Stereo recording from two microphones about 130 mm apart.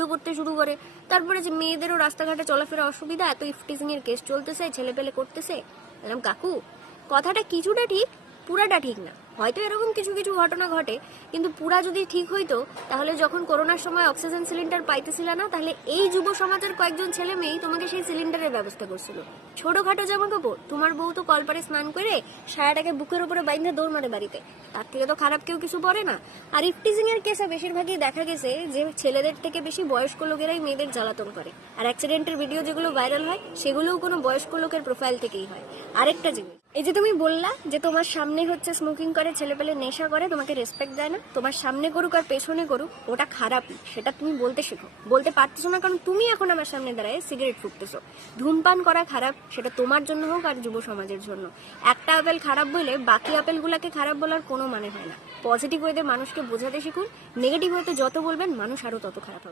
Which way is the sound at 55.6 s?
70° right (ahead or behind).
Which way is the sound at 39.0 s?
70° right (ahead or behind).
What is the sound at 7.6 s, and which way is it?
A woman's voice, 80° right.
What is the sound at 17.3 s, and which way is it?
Speech, 75° right (ahead or behind).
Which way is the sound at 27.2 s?
90° right.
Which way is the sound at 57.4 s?
75° right (ahead or behind).